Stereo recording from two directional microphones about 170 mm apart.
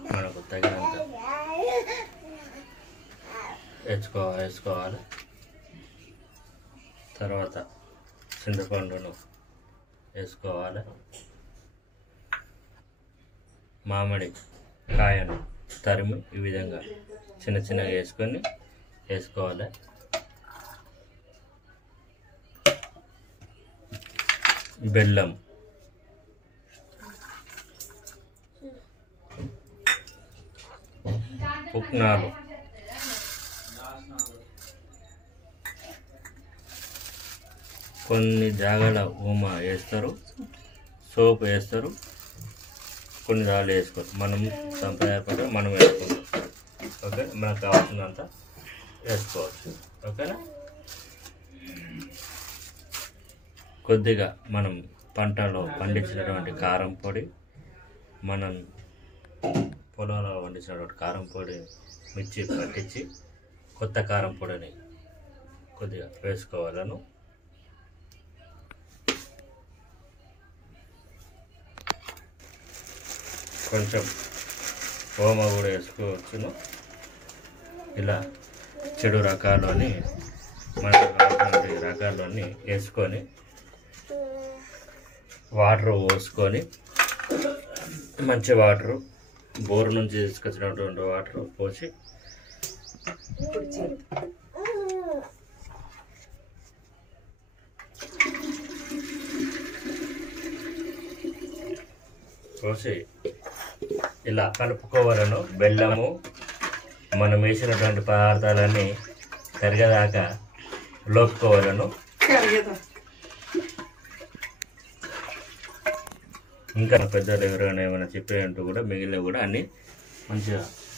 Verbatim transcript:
మనకు తగినంత వేసుకో వేసుకోవాలి. తర్వాత చింతపండును వేసుకోవాలి. మామిడి కాయను తరిమి ఈ విధంగా చిన్న చిన్నగా వేసుకొని వేసుకోవాలి. బెల్లం, పుట్నాలు, కొన్ని జాగాల ఉమ వేస్తారు, సోపు వేస్తారు, కొన్ని జాగాలు వేసుకోరు. మనం సంప్రదాయపడి మనం వేసుకుంటాం. ఓకే, మనకు కావాల్సినంత వేసుకోవచ్చు. ఓకేనా. కొద్దిగా మనం పంటలో పండించినటువంటి కారం పొడి, మనం పొలంలో పండించినటువంటి కారం పొడి మిర్చి పట్టించి కొత్త కారం పొడిని కొద్దిగా వేసుకోవాలను. కొంచెం ఓమ కూడా వేసుకోవచ్చును. ఇలా చెడు రకాలని మనకు కావాల్సిన రకాలని వేసుకొని వాటర్ పోసుకొని, మంచి వాటరు బోర్ నుంచి తీసుకొచ్చినటువంటి వాటర్ పోసి పోసి ఇలా కలుపుకోవాలను. బెల్లము మనం వేసినటువంటి పదార్థాలన్నీ కరిగేదాకా లోపుకోవాలను. ఇంకా పెద్దలు ఎవరైనా ఏమైనా చెప్పేటట్టు కూడా మిగిలిన కూడా అన్నీ మంచిగా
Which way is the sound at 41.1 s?
65° left (ahead or behind).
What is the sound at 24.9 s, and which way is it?
Speech, 75° left (ahead or behind).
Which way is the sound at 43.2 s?
60° left (ahead or behind).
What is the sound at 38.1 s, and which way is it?
Speech, 60° left (ahead or behind).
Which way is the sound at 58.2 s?
60° left (ahead or behind).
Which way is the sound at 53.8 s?
65° left (ahead or behind).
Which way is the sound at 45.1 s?
60° left (ahead or behind).